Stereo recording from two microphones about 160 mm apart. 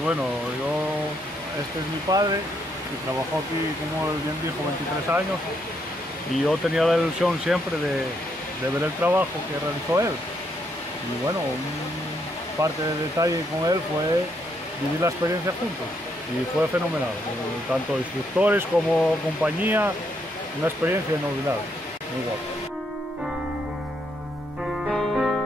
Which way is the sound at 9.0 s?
10° right (ahead or behind).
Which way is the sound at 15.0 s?
20° right (ahead or behind).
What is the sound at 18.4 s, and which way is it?
Speech, 10° right (ahead or behind).